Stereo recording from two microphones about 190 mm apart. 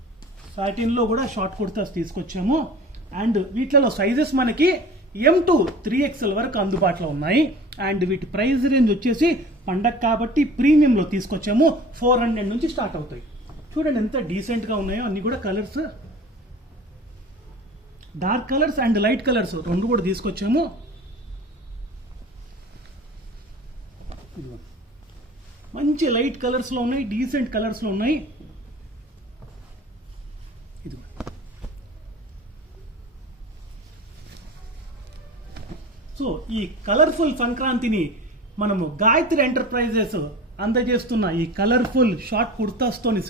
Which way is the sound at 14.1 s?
35° right (ahead or behind).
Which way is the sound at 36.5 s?
35° right (ahead or behind).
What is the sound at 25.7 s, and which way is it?
Speech, 40° right (ahead or behind).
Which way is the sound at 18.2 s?
45° right (ahead or behind).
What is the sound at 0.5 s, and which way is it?
Speech, 35° right (ahead or behind).